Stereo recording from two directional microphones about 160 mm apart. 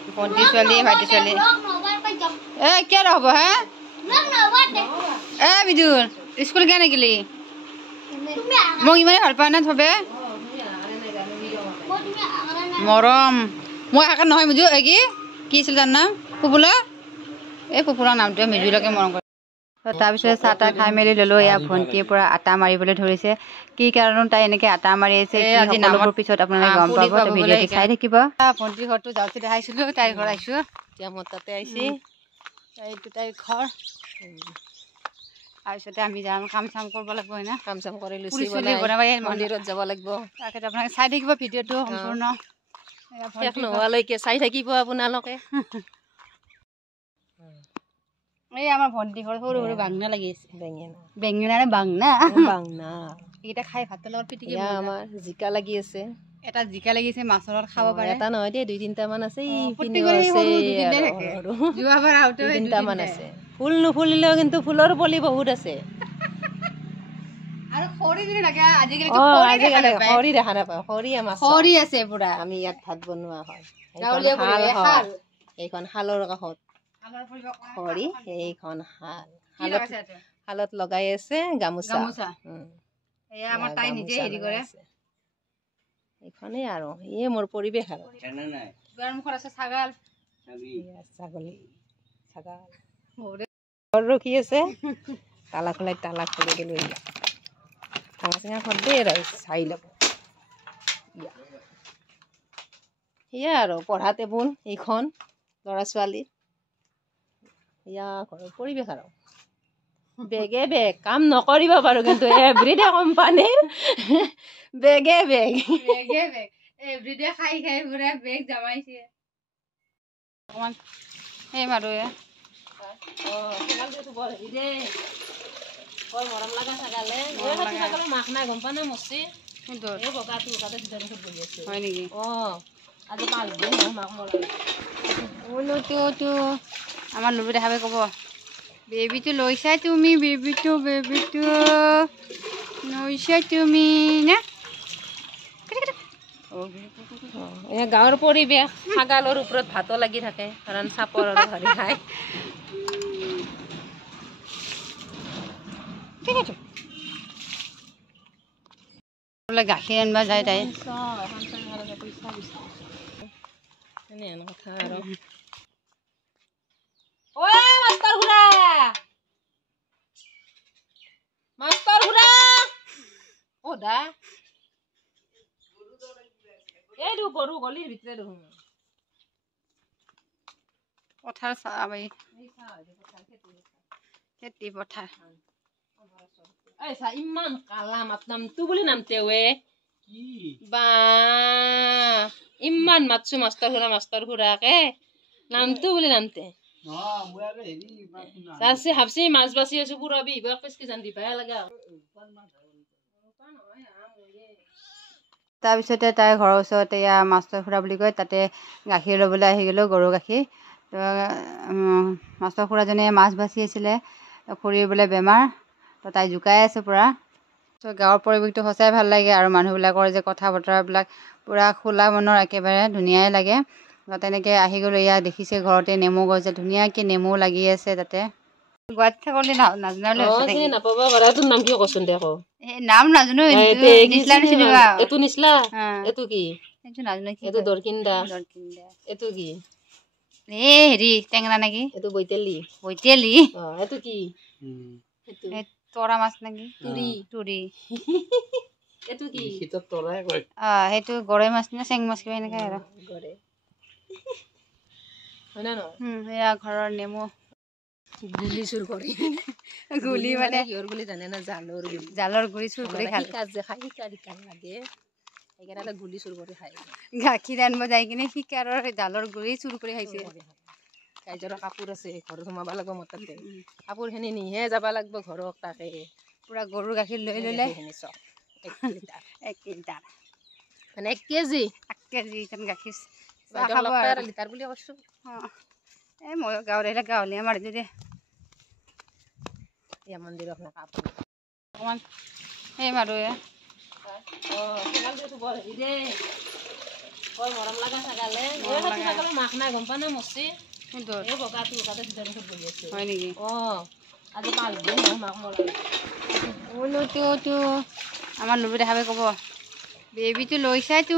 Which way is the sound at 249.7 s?
Centre (ahead or behind).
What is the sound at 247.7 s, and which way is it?
A woman's voice, 55° left (ahead or behind).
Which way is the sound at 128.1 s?
85° left.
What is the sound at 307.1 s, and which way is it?
Speech, 25° right (ahead or behind).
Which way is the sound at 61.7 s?
90° right.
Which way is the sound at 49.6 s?
30° right (ahead or behind).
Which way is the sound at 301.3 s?
40° left (ahead or behind).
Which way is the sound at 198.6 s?
65° left (ahead or behind).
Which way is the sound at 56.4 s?
70° right (ahead or behind).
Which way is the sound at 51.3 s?
15° right (ahead or behind).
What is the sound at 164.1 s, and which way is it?
A woman's voice, 90° left.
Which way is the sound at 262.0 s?
15° left (ahead or behind).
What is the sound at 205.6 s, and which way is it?
Speech, 20° right (ahead or behind).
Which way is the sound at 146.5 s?
20° right (ahead or behind).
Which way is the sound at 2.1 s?
15° left (ahead or behind).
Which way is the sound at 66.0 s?
75° right (ahead or behind).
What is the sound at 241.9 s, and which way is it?
A woman's voice, 35° left (ahead or behind).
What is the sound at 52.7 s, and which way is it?
A man's voice, centre (ahead or behind).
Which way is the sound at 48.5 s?
Centre (ahead or behind).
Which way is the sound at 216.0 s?
25° right (ahead or behind).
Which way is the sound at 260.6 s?
10° right (ahead or behind).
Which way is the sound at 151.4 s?
10° right (ahead or behind).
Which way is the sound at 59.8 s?
45° right (ahead or behind).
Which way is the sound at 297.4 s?
40° left (ahead or behind).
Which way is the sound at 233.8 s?
45° left (ahead or behind).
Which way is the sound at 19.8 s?
20° right (ahead or behind).